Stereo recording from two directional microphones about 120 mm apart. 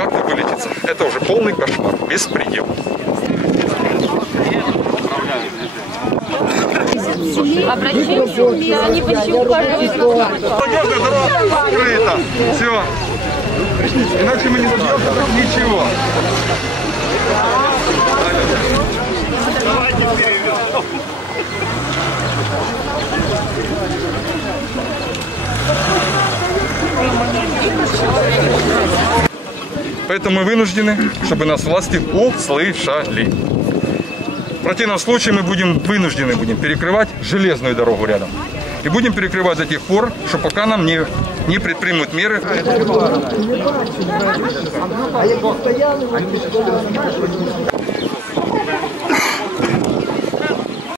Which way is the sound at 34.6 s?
Centre (ahead or behind).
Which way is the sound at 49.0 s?
Centre (ahead or behind).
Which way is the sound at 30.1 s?
Centre (ahead or behind).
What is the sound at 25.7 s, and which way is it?
Vehicle, 20° left (ahead or behind).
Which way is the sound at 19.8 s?
35° left (ahead or behind).